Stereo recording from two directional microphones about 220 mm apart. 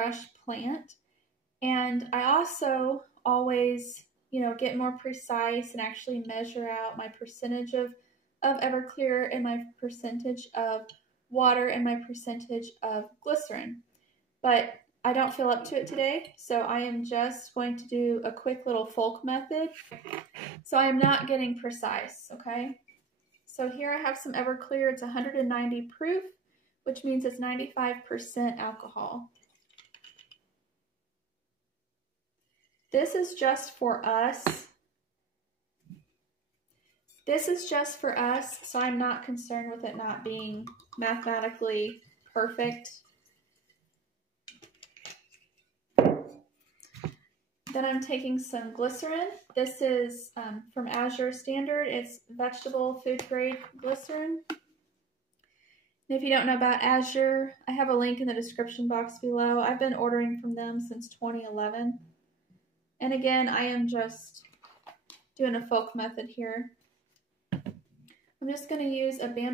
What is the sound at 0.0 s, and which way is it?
Speech, 35° left (ahead or behind).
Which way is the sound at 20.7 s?
35° left (ahead or behind).